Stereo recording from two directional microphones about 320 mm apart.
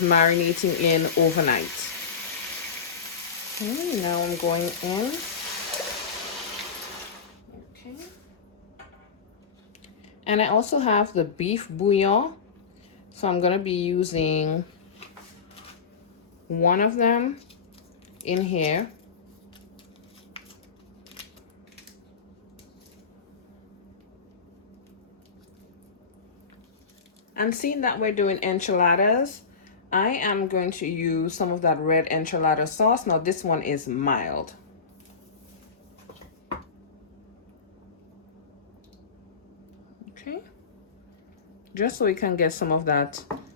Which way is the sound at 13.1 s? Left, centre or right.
Centre.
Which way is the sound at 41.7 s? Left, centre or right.
Left.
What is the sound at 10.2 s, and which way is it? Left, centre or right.
Speech, centre.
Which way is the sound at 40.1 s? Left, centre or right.
Left.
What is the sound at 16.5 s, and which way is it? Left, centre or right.
Speech, left.